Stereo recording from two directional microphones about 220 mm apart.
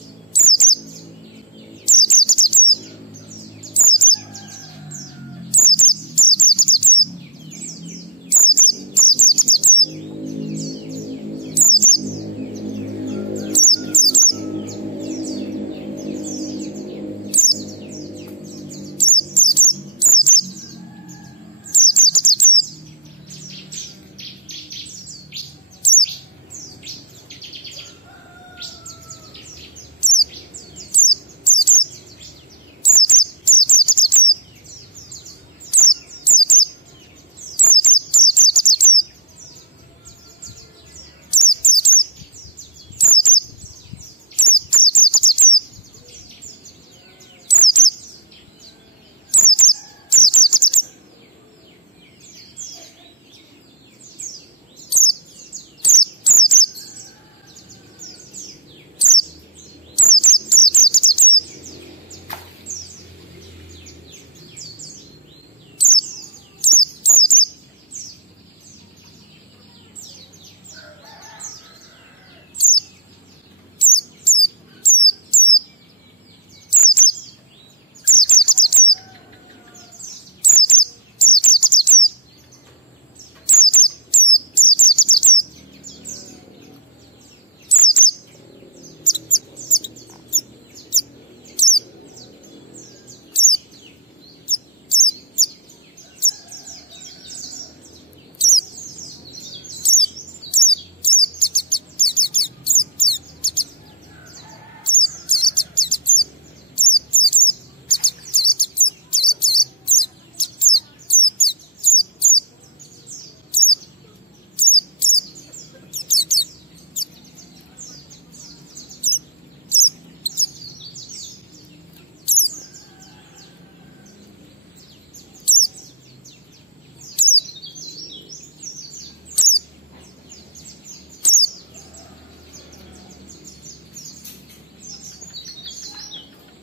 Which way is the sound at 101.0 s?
20° left (ahead or behind).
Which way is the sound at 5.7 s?
20° left (ahead or behind).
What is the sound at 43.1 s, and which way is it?
Bird, 20° left (ahead or behind).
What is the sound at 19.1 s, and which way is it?
Bird, 20° left (ahead or behind).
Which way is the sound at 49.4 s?
20° left (ahead or behind).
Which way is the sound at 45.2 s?
20° left (ahead or behind).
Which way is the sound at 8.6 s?
20° left (ahead or behind).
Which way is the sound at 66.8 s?
20° left (ahead or behind).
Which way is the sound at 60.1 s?
20° left (ahead or behind).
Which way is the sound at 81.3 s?
20° left (ahead or behind).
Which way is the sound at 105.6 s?
20° left (ahead or behind).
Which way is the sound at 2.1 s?
20° left (ahead or behind).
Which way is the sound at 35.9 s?
20° left (ahead or behind).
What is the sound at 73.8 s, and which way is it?
Bird, 20° left (ahead or behind).